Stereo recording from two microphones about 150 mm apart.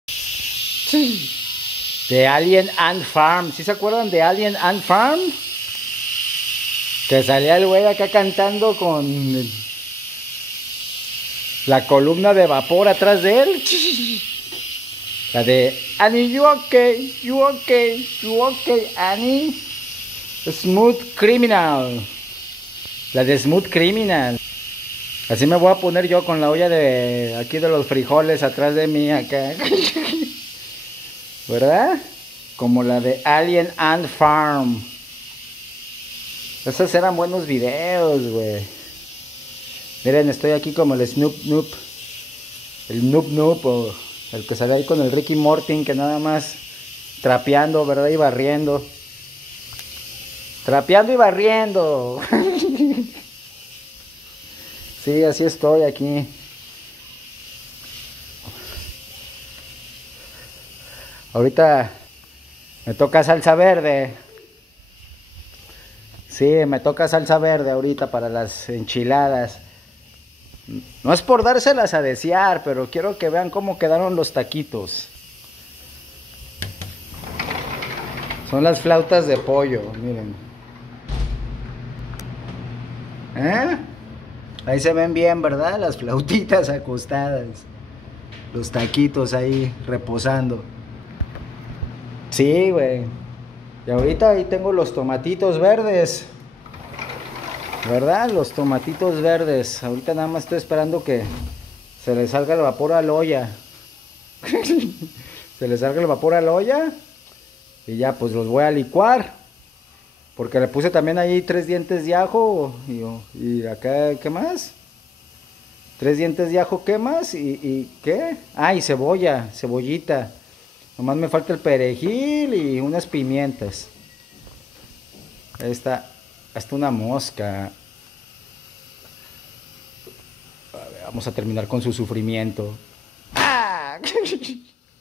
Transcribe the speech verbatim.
De Alien Ant Farm. ¿Sí se acuerdan de Alien Ant Farm? Que salía el güey acá cantando con la columna de vapor atrás de él. La de Annie, you okay, you okay, you okay, Annie. Smooth Criminal. La de Smooth Criminal. Así me voy a poner yo con la olla de aquí de los frijoles atrás de mí acá. ¿Verdad? Como la de Alien Ant Farm. Esos eran buenos videos, güey. Miren, estoy aquí como el Snoop Noob. El Noob Noob, o el que sale ahí con el Ricky Morty, que nada más trapeando, ¿verdad? Y barriendo. Trapeando y barriendo. Sí, así estoy aquí. Ahorita me toca salsa verde. Sí, me toca salsa verde ahorita para las enchiladas. No es por dárselas a desear, pero quiero que vean cómo quedaron los taquitos. Son las flautas de pollo, miren. ¿Eh? Ahí se ven bien, ¿verdad? Las flautitas acostadas. Los taquitos ahí reposando. Sí, güey. Y ahorita ahí tengo los tomatitos verdes. ¿Verdad? Los tomatitos verdes. Ahorita nada más estoy esperando que se le salga el vapor a la olla. Se le salga el vapor a la olla. Y ya pues los voy a licuar. Porque le puse también ahí tres dientes de ajo. Y, y acá, ¿qué más? Tres dientes de ajo, ¿qué más? ¿Y, y qué? Ah, y cebolla, cebollita. Nomás me falta el perejil y unas pimientas. Ahí está. Hasta una mosca. A ver, vamos a terminar con su sufrimiento. ¡Ah!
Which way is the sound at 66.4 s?
20° left (ahead or behind).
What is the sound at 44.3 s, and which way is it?
Speech, 35° left (ahead or behind).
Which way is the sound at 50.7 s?
5° left (ahead or behind).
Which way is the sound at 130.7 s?
5° left (ahead or behind).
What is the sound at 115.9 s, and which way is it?
Speech, 10° left (ahead or behind).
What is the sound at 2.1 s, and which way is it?
Speech, 5° left (ahead or behind).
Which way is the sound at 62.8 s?
10° left (ahead or behind).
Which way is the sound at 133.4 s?
15° left (ahead or behind).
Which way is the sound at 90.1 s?
Centre (ahead or behind).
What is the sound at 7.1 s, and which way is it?
Speech, 5° left (ahead or behind).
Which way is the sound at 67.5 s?
25° left (ahead or behind).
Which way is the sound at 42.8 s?
5° left (ahead or behind).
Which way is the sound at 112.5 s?
10° left (ahead or behind).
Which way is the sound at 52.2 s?
20° left (ahead or behind).